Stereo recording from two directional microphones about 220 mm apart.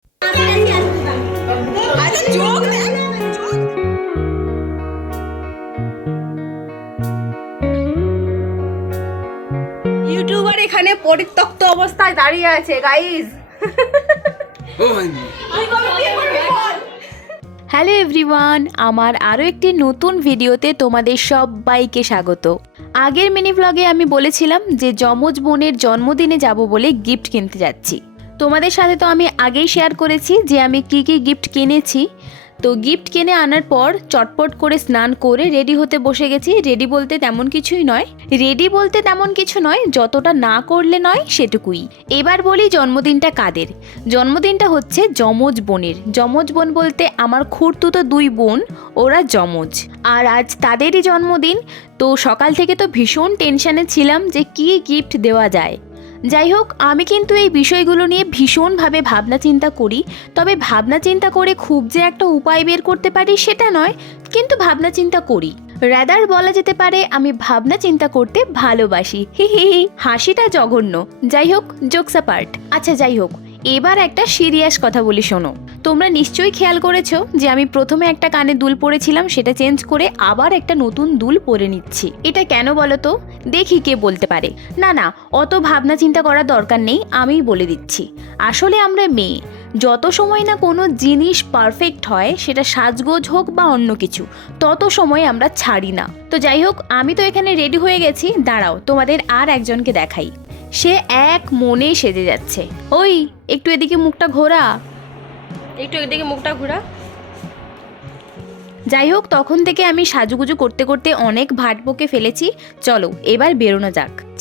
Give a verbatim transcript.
YouTuber এখানে পরিত্যক্ত অবস্থায় দাঁড়িয়ে আছে গাইস। হ্যালো এভরিওয়ান, আমার আরও একটি নতুন ভিডিওতে তোমাদের সবাইকে স্বাগত। আগের মিনি ব্লগে আমি বলেছিলাম যে যমজ বোনের জন্মদিনে যাব বলে গিফট কিনতে যাচ্ছি। তোমাদের সাথে তো আমি আগেই শেয়ার করেছি যে আমি কি কি গিফট কিনেছি। তো গিফট কিনে আনার পর চটপট করে স্নান করে রেডি হতে বসে গেছি। রেডি বলতে তেমন কিছুই নয় রেডি বলতে তেমন কিছু নয় যতটা না করলে নয় সেটুকুই। এবার বলি জন্মদিনটা কাদের। জন্মদিনটা হচ্ছে যমজ বোনের। যমজ বোন বলতে আমার খুড়তুতো দুই বোন, ওরা যমজ, আর আজ তাদেরই জন্মদিন। তো সকাল থেকে তো ভীষণ টেনশানে ছিলাম যে কি গিফট দেওয়া যায়। যাই হোক, আমি কিন্তু এই বিষয়গুলো নিয়ে ভীষণভাবে ভাবনা চিন্তা করি। তবে ভাবনা চিন্তা করে খুব যে একটা উপায় বের করতে পারি সেটা নয়, কিন্তু ভাবনা চিন্তা করি। রাদার বলা যেতে পারে আমি ভাবনা চিন্তা করতে ভালোবাসি। হি হি হি, হাসিটা জঘন্য। যাই হোক, জোকস অ্যাপার্ট। আচ্ছা যাই হোক, এবার একটা সিরিয়াস কথা বলি শোনো। তোমরা নিশ্চয়ই খেয়াল করেছো যে আমি প্রথমে একটা কানে দুল পরেছিলাম, সেটা চেঞ্জ করে আবার একটা নতুন দুল পরে নিচ্ছি। এটা কেন বলো তো? দেখি কে বলতে পারে। না না, অত ভাবনা চিন্তা করার দরকার নেই, আমিই বলে দিচ্ছি। আসলে আমরা মেয়ে, যত সময় না কোনো জিনিস পারফেক্ট হয়, সেটা সাজগোজ হোক বা অন্য কিছু, তত সময় আমরা ছাড়ি না। তো যাই হোক, আমি তো এখানে রেডি হয়ে গেছি। দাঁড়াও, তোমাদের আর একজনকে দেখাই। সে এক মনে সেজে যাচ্ছে। ওই একটু এদিকে মুখটা ঘোরা, একটু এদিকে মুখটা ঘোরা। যাই হোক, তখন থেকে আমি সাজুগুজু করতে করতে অনেক ভাট বকে ফেলেছি। চলো এবার বেরোনো যাক।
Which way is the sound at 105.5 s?
Centre (ahead or behind).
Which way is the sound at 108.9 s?
50° left (ahead or behind).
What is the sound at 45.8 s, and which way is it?
Speech, 50° left (ahead or behind).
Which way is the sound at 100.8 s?
50° left (ahead or behind).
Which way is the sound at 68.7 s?
50° left (ahead or behind).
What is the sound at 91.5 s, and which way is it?
Speech, 50° left (ahead or behind).